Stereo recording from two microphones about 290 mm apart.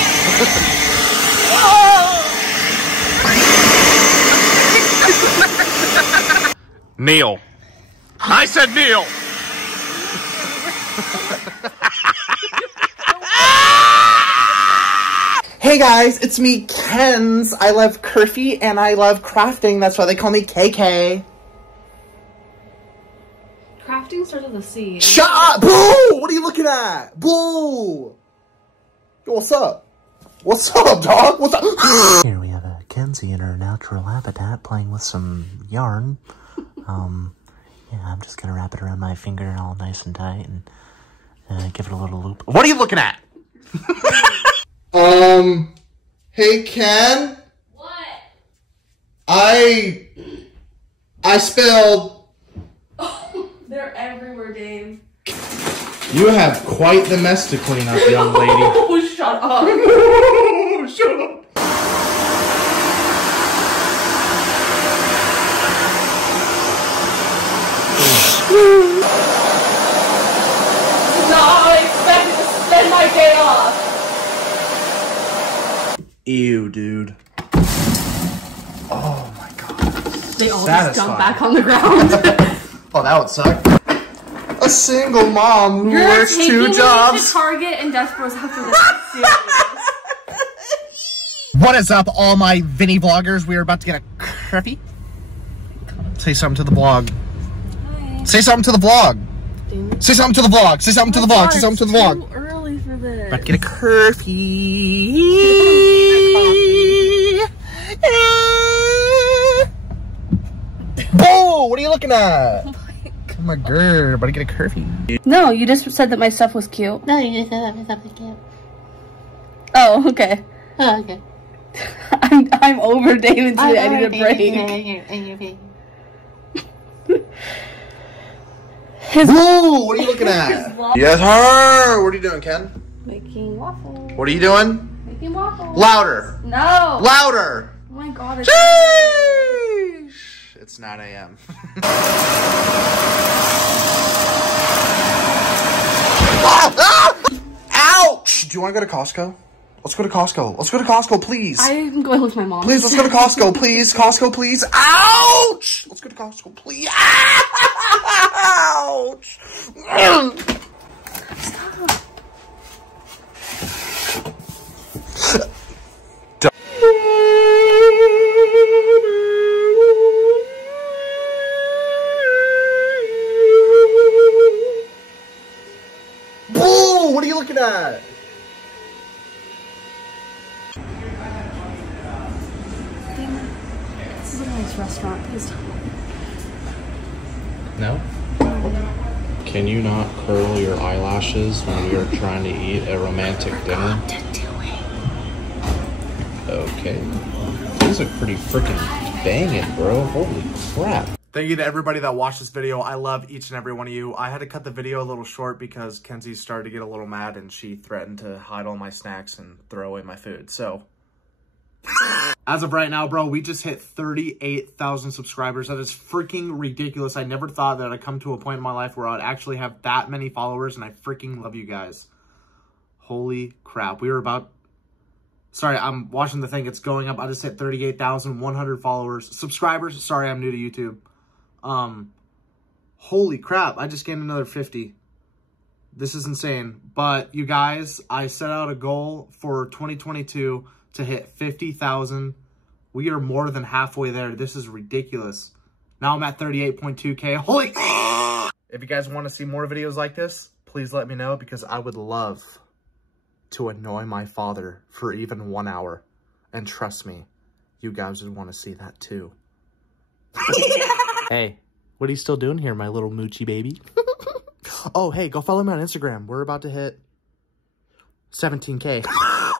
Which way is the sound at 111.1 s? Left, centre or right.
Centre.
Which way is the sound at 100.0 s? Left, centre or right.
Centre.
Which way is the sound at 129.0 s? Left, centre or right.
Centre.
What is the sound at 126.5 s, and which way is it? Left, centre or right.
Hiccup, centre.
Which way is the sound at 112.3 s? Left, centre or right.
Centre.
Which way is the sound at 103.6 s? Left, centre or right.
Centre.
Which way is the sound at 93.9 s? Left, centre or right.
Centre.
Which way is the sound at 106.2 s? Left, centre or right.
Centre.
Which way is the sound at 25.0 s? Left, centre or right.
Centre.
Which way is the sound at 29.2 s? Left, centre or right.
Centre.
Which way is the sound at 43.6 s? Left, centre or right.
Centre.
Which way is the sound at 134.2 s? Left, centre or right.
Centre.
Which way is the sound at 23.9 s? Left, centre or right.
Left.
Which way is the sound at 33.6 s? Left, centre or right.
Centre.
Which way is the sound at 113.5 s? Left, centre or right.
Centre.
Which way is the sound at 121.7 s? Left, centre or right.
Centre.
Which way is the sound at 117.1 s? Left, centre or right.
Centre.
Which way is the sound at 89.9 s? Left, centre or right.
Centre.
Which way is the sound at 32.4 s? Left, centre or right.
Centre.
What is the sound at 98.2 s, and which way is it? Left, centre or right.
Speech, centre.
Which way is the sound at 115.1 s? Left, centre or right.
Centre.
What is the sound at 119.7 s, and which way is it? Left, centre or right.
Speech, centre.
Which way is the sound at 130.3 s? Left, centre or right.
Centre.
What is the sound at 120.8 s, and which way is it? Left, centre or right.
A woman's voice, centre.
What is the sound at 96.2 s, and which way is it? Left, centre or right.
Speech, centre.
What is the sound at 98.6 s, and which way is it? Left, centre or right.
Speech, centre.